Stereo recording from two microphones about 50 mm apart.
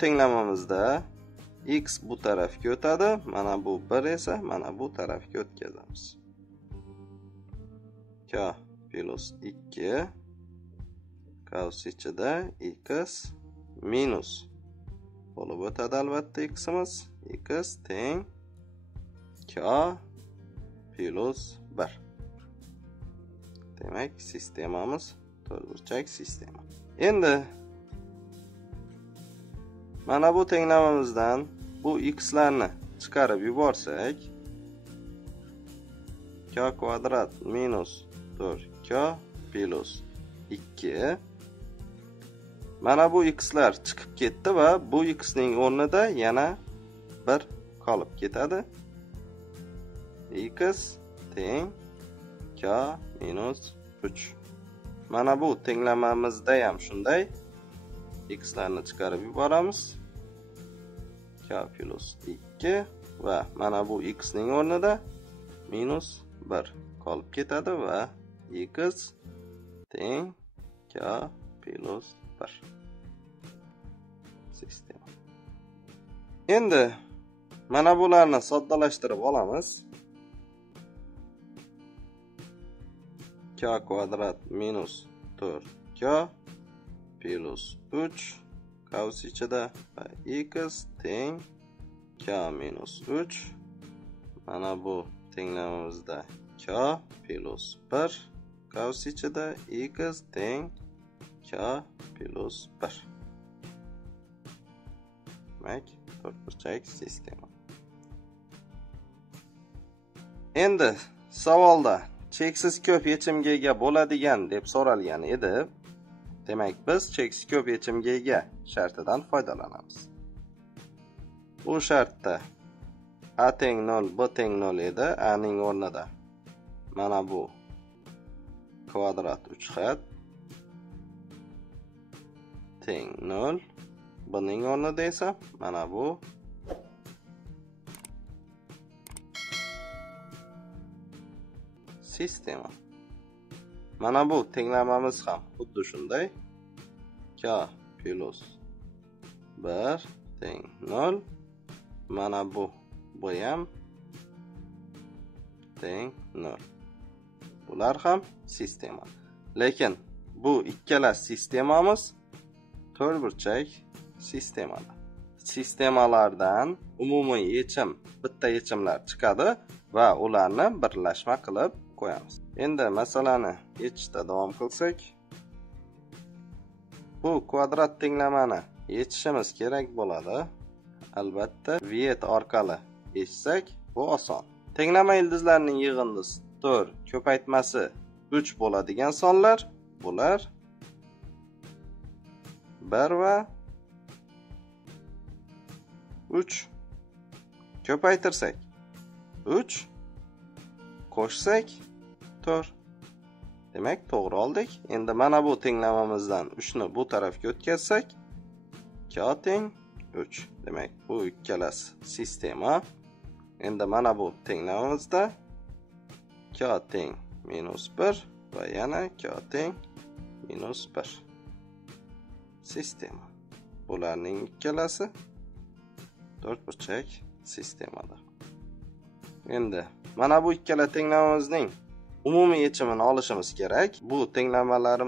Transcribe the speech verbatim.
tenglamamizda x bu tarafga o'tadi, mana bu bir esa mana bu tarafga o'tkazamiz. K plus ikki qaus ichida x minus bo'lib o'tadi albatta ximiz. X teng k plus bir. Demak, sistemamiz to'rtburchak sistema. Endi mana bu tenglamamizdan bu x larni chiqarib yuborsak, k kvadrat minus to'rt k plus ikki. Mana bu x lar chiqib ketdi va bu x ning o'rnida yana bir qolib ketadi. X teng k minus uch. Mana bu tenglamamizda ham shunday. X larni chiqarib yuboramiz. K plus ikki va mana bu x ning o'rnida minus bir qolib ketadi va x teng k plus bir. Sistema. Endi mana bularni soddalashtirib olamiz. K kvadrat minus to'rt k plus uch qaus ichida va x teng k minus uch. Mana bu tenglamamizda k plus bir qaus ichida x teng k plus bir. Demak, to'rtburchak sistema. Endi savolda cheksiz ko'p yechimga ega bo'ladigan deb so'ralgan edi. Demak, biz cheksiz ko'p yechimga ega shartidan foydalanamiz. Bu shartda a teng nol, b teng nol edi. A ning o'rnida mana bu kvadrat uch xat teng nol. B ning o'rnida esa mana bu sistema. Mana bu tenglamamiz ham xuddi shunday. K plus bir teng nol. Mana bu bu ham teng nol. Bular ham sistema. Lekin bu ikkala sistemamiz to'rtburchak sistemalar. Sistemalardan umumiy yechim, bitta yechimlar chiqadi va ularni birlashma qilib qo'yamiz. Endi masalani yechishda davom qilsak, bu kvadrat tenglamani yechishimiz kerak bo'ladi. Albatta, viet orqali yechsak bu oson. Tenglama ildizlarining yig'indisi to'rt, ko'paytmasi uch bo'ladigan sonlar, bular bir va uch. Ko'paytirsak uch, qo'shsak to'rt. Demak, to'g'ri oldik. Endi mana bu tenglamamizdan uch ni bu tarafga o'tkazsak, k teng uch. Demak, bu ikkalasi sistema. Endi mana bu tenglamamizda k teng minus bir va yana k teng minus bir. Sistema. Bularning ikkalasi to'rtburchak sistemada. Endi mana bu ikkala tenglamamizning umumiy yechimini olishimiz kerak. Bu tenglamalarimiz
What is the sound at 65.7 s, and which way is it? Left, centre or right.
Speech, right.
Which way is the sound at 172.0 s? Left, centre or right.
Right.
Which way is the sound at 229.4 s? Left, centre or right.
Centre.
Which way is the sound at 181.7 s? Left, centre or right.
Centre.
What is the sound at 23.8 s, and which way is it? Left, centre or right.
Speech, centre.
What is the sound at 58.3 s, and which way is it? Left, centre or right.
Speech, right.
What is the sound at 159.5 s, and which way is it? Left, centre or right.
Speech, right.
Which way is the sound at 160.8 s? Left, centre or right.
Right.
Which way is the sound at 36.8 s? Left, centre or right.
Centre.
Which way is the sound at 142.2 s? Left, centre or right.
Right.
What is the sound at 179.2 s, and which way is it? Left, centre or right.
Speech, right.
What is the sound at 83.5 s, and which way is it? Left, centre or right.
Speech, left.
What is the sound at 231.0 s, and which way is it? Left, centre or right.
Speech, right.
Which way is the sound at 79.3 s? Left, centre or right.
Left.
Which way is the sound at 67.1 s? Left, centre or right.
Centre.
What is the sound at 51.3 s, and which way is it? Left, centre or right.
Speech, centre.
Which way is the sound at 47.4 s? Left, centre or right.
Centre.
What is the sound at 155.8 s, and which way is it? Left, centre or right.
Speech, right.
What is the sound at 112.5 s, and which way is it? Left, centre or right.
Speech, right.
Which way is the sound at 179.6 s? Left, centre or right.
Centre.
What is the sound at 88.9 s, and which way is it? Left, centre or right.
Speech, left.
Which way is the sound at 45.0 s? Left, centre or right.
Centre.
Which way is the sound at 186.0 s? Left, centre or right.
Right.